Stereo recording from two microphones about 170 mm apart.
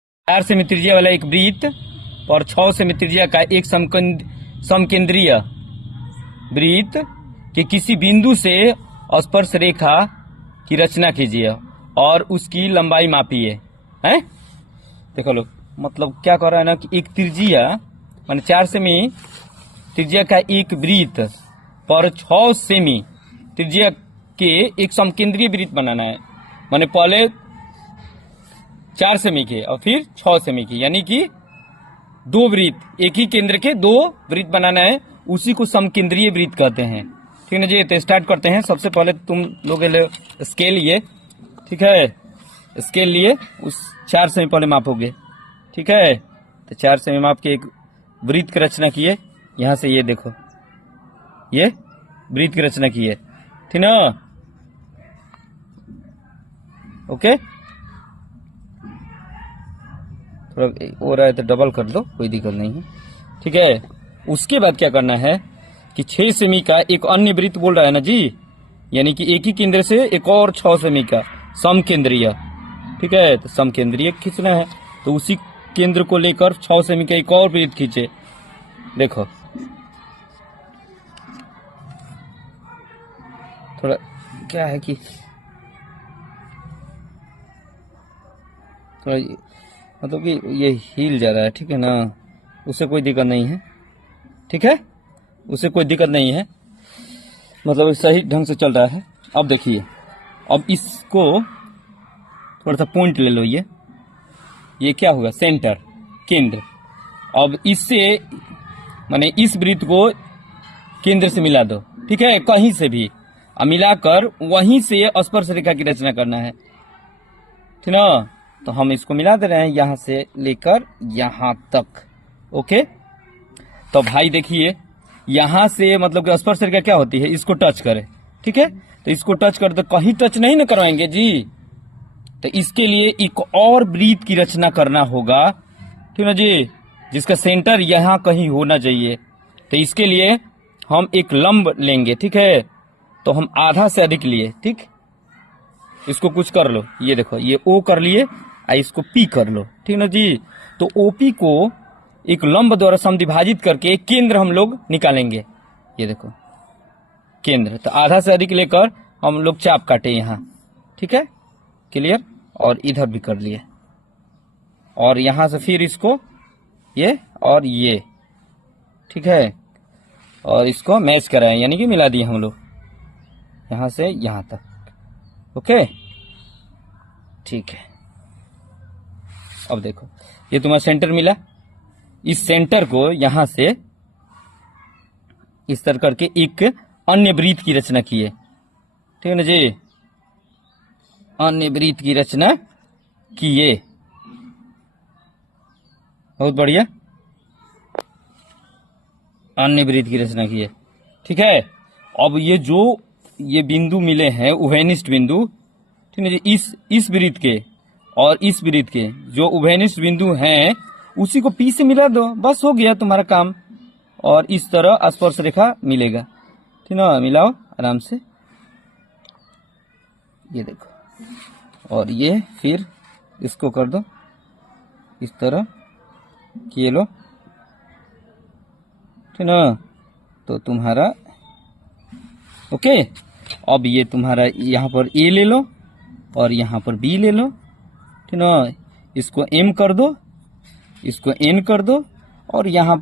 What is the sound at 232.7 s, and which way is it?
Speech, 30° right (ahead or behind).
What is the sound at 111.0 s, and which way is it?
Speech, 40° right (ahead or behind).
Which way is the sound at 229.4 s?
35° right (ahead or behind).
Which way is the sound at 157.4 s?
40° right (ahead or behind).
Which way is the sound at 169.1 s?
45° right (ahead or behind).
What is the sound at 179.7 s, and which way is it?
A man's voice, 40° right (ahead or behind).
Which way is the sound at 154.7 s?
45° right (ahead or behind).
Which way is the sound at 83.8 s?
35° right (ahead or behind).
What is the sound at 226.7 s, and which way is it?
Speech, 35° right (ahead or behind).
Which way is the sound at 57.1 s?
45° right (ahead or behind).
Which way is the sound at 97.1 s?
25° right (ahead or behind).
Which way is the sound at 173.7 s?
35° right (ahead or behind).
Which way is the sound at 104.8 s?
35° right (ahead or behind).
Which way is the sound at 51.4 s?
45° right (ahead or behind).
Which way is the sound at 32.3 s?
40° right (ahead or behind).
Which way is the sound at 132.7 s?
35° right (ahead or behind).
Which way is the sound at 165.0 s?
45° right (ahead or behind).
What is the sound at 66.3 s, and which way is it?
Speech, 35° right (ahead or behind).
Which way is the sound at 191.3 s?
40° right (ahead or behind).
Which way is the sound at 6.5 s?
50° right (ahead or behind).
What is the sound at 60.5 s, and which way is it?
A man's voice, 50° right (ahead or behind).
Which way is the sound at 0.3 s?
50° right (ahead or behind).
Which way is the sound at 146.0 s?
45° right (ahead or behind).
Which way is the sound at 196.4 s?
45° right (ahead or behind).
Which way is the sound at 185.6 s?
40° right (ahead or behind).